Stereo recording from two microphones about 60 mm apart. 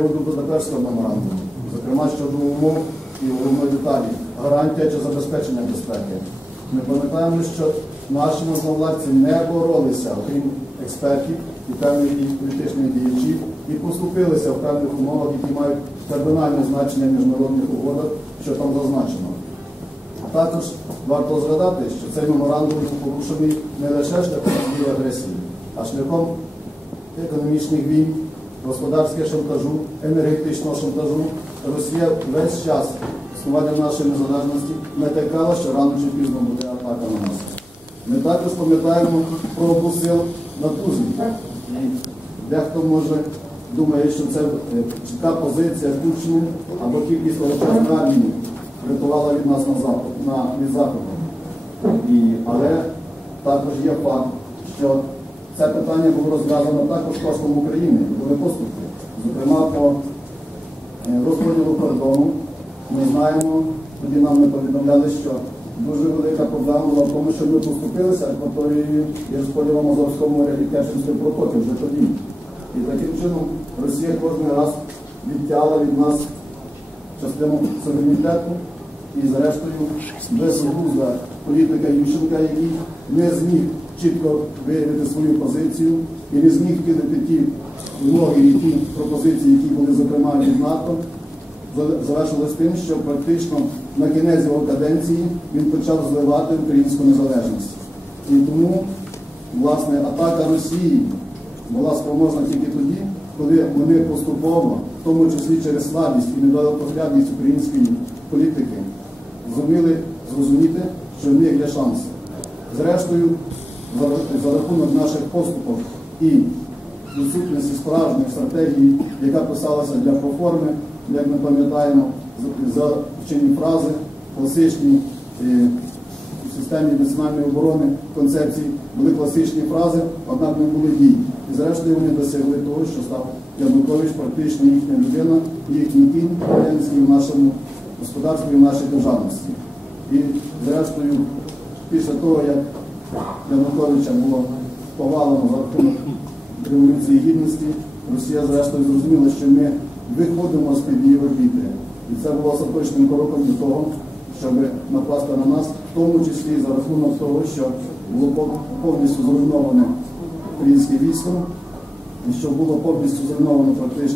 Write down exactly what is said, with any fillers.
До Будапештського меморандуму, зокрема щодо умов і головної деталі, гарантія чи забезпечення безпеки. Ми пам'ятаємо, що наші можновладці не боролися, окрім експертів і певних політичних діячів, і поступилися в певних умовах, які мають кардинальне значення в міжнародних угодах, що там зазначено. А також варто згадати, що цей меморандум порушений не лише шляхом дії агресії, а шляхом економічних війн, господарського шантажу, енергетичного шантажу. Росія весь час існування нашої незалежності натякала, що рано чи пізно буде атака на нас. Ми також пам'ятаємо пробу сил на Тузлі. І дехто може думає, що це чітка позиція Кучми або кількість величезної армії врятувала від нас на запад, на, від заходу. І, але також є факт, що це питання було розв'язано також коштом України, були поступки. Зокрема, по розподілу кордону ми знаємо, тоді нам не повідомляли, що дуже велика проблема була в тому, що ми поступилися акваторією і розподілом Азовського моря і Керченської протоки вже тоді. І таким чином Росія кожен раз відтяла від нас частину суверенітету і, зрештою, безглузда політика Ющенка, який не зміг чітко виявити свою позицію і не зміг втілити ті вимоги і ті пропозиції, які були, зокрема, від НАТО, завершилось тим, що практично на кінець його каденції він почав зливати українську незалежність. І тому, власне, атака Росії була спроможна тільки тоді, коли вони поступово, в тому числі через слабість і недоглядність української політики, зуміли зрозуміти, що в них є шанси. Зрештою, за рахунок наших поступок і відсутності справжньої стратегії, яка писалася для проформи, як ми пам'ятаємо, за вчені фрази, класичні в системі національної оборони концепції, були класичні фрази, однак не були дій. І зрештою вони досягли того, що став Янукович практично їхня людина, їхній кінь український в нашому господарстві, в нашій державності. І зрештою, після того, як Януковича було повалено за рахунок Революції Гідності, Росія зрештою зрозуміла, що ми виходимо з-під її орбіти. І це було остаточним кроком до того, щоб напасти на нас, в тому числі за рахунок того, що було повністю зруйноване українське військо, і що було повністю зруйновано практично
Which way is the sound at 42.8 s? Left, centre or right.
Centre.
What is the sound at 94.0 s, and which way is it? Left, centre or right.
A man's voice, centre.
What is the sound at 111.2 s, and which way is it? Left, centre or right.
A man's voice, centre.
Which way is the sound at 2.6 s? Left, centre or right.
Centre.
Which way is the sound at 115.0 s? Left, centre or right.
Centre.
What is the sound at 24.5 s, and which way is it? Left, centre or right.
Speech, left.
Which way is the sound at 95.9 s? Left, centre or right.
Centre.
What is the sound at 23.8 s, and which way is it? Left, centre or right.
A man's voice, centre.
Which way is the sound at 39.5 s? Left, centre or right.
Left.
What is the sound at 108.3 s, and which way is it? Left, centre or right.
A man's voice, centre.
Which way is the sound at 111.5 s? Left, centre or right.
Centre.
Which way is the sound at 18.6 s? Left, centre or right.
Centre.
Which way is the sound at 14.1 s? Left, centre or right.
Centre.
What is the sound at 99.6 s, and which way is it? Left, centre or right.
A man's voice, centre.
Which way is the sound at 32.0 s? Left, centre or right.
Centre.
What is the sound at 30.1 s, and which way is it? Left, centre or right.
Speech, centre.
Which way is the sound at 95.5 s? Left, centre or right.
Left.